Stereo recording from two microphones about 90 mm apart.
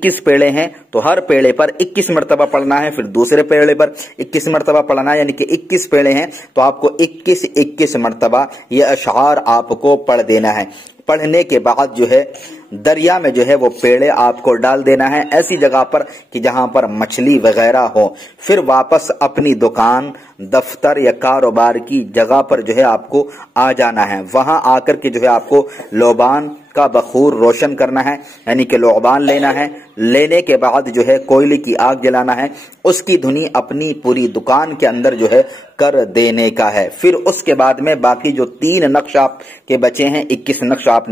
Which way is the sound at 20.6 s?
30° left (ahead or behind).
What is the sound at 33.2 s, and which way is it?
Speech, 35° left (ahead or behind).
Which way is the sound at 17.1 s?
40° left (ahead or behind).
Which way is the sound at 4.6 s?
25° left (ahead or behind).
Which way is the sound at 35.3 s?
45° left (ahead or behind).